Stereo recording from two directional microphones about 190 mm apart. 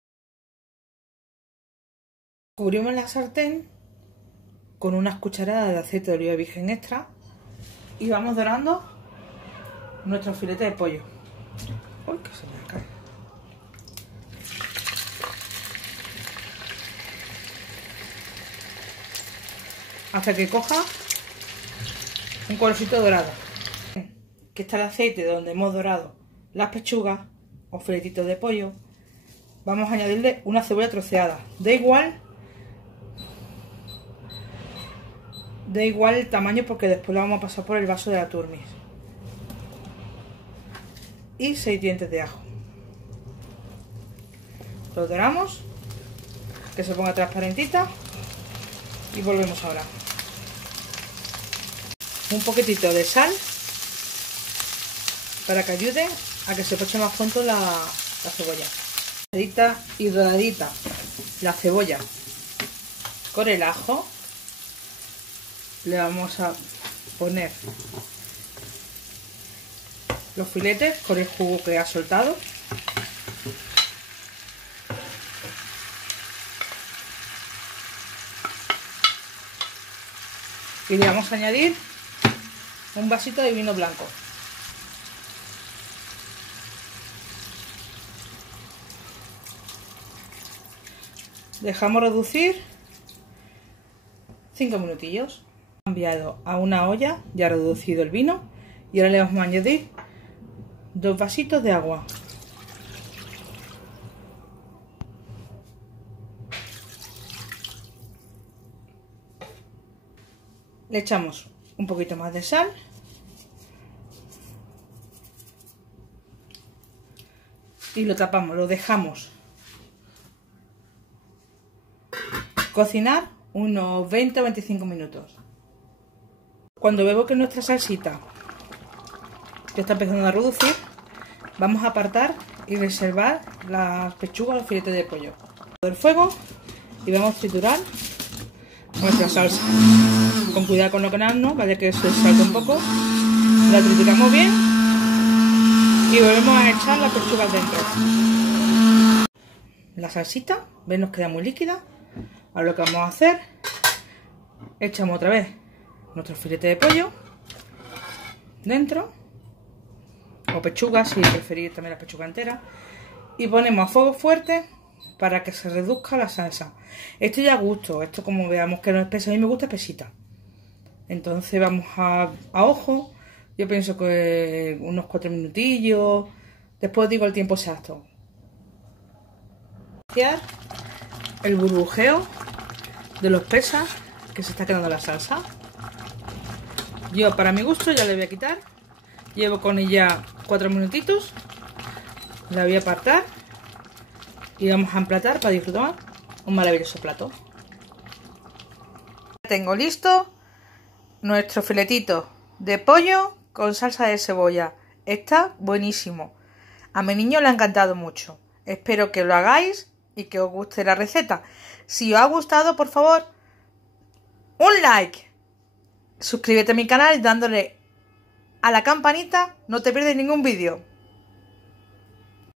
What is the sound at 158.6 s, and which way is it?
Speech, 50° right (ahead or behind).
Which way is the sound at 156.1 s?
50° right (ahead or behind).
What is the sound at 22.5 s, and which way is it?
Speech, 55° right (ahead or behind).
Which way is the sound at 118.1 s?
55° right (ahead or behind).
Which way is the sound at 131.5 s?
50° right (ahead or behind).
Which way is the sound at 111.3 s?
40° right (ahead or behind).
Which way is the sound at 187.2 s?
50° right (ahead or behind).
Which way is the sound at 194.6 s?
45° right (ahead or behind).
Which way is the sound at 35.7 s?
45° right (ahead or behind).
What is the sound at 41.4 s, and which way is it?
Speech, 40° right (ahead or behind).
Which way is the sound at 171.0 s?
50° right (ahead or behind).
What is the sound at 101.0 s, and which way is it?
Speech, 45° right (ahead or behind).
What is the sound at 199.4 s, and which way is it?
Speech, centre (ahead or behind).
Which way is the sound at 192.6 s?
45° right (ahead or behind).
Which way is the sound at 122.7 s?
45° right (ahead or behind).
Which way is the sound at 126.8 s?
40° right (ahead or behind).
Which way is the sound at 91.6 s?
35° right (ahead or behind).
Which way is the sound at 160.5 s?
55° right (ahead or behind).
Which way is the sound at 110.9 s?
35° right (ahead or behind).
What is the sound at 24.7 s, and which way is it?
Speech, 45° right (ahead or behind).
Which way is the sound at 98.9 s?
45° right (ahead or behind).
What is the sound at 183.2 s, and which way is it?
Speech, 45° right (ahead or behind).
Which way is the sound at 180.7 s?
Centre (ahead or behind).